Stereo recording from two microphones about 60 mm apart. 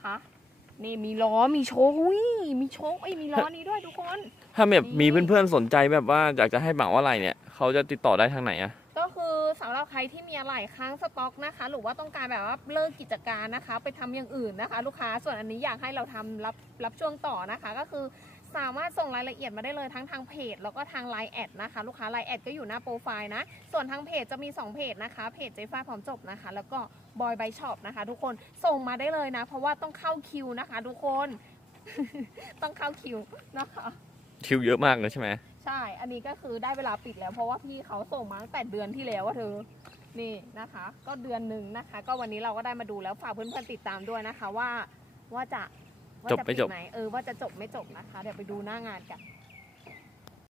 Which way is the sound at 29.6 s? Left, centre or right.
Right.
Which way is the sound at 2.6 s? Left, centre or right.
Centre.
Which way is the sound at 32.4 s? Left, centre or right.
Right.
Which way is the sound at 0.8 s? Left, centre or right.
Right.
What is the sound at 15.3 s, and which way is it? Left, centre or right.
Speech, right.